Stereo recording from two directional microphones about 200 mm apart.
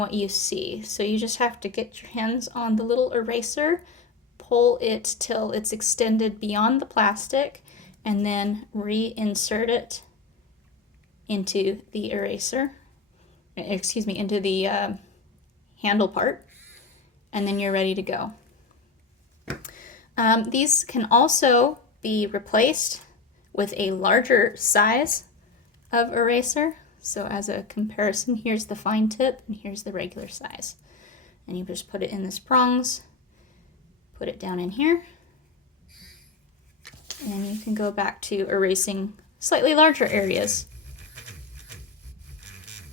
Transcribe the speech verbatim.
what you see. So you just have to get your hands on the little eraser, pull it till it's extended beyond the plastic, and then reinsert it into the eraser, excuse me, into the uh, handle part, and then you're ready to go. Um, these can also be replaced with a larger size of eraser. So as a comparison, here's the fine tip and here's the regular size. And you just put it in this prongs, put it down in here, and you can go back to erasing slightly larger areas.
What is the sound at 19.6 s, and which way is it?
A woman's voice, 40° left (ahead or behind).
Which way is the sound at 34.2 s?
40° left (ahead or behind).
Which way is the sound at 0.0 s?
35° left (ahead or behind).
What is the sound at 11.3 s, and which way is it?
A woman's voice, 35° left (ahead or behind).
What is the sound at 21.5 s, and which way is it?
Speech, 40° left (ahead or behind).